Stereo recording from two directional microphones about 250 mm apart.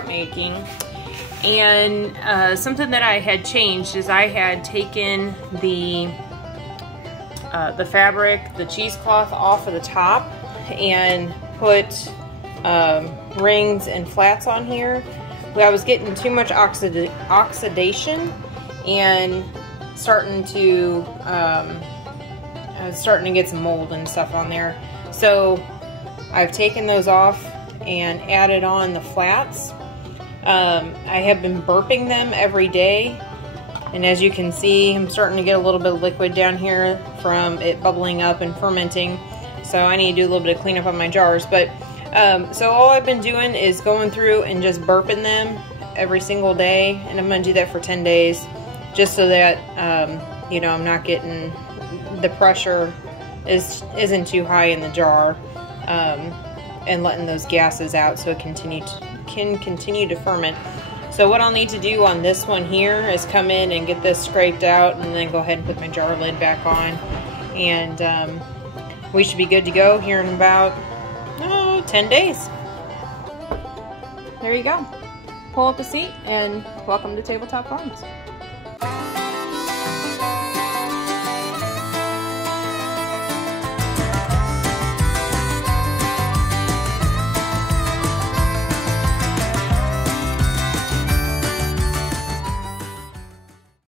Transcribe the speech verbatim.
making. And uh, something that I had changed is I had taken the uh, the fabric, the cheesecloth off of the top and put um, rings and flats on here. I was getting too much oxid oxidation and starting to um, I was starting to get some mold and stuff on there. So I've taken those off and added on the flats. Um, I have been burping them every day, and as you can see, I'm starting to get a little bit of liquid down here from it bubbling up and fermenting. So I need to do a little bit of cleanup on my jars. But um, so all I've been doing is going through and just burping them every single day, and I'm going to do that for ten days, just so that um, you know, I'm not getting the pressure is isn't too high in the jar, um, and letting those gases out so it continue to, can continue to ferment. So what I'll need to do on this one here is come in and get this scraped out, and then go ahead and put my jar lid back on, and um, we should be good to go here in about oh, ten days. There you go. Pull up a seat and welcome to Tabletop Farms.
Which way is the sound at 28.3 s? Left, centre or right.
Left.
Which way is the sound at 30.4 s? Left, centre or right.
Left.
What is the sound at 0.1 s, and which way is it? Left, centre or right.
A woman's voice, centre.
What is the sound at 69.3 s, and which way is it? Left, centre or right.
Speech, left.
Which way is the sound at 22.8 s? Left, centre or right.
Centre.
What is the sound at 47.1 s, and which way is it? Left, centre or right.
Speech, left.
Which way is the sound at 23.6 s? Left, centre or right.
Left.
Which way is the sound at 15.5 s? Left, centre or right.
Left.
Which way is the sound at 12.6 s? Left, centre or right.
Centre.